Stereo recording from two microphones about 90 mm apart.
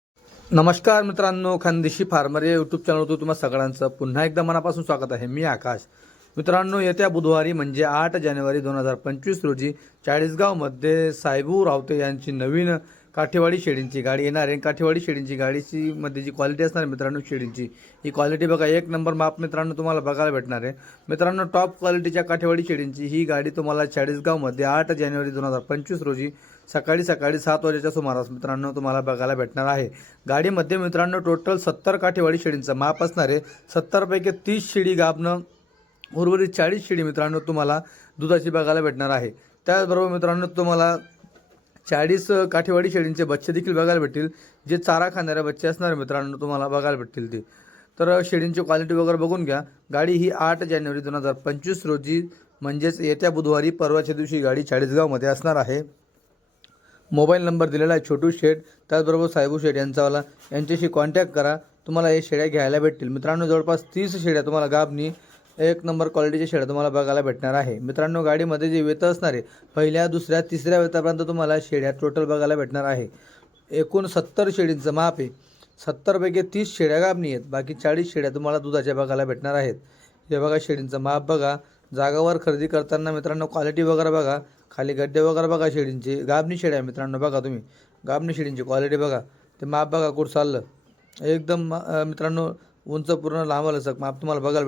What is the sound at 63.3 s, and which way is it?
A man's voice, 10° left (ahead or behind).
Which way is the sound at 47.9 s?
20° left (ahead or behind).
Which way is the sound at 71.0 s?
5° left (ahead or behind).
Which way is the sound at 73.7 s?
Centre (ahead or behind).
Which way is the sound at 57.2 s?
15° left (ahead or behind).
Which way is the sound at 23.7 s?
20° left (ahead or behind).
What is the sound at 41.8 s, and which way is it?
A man's voice, 25° left (ahead or behind).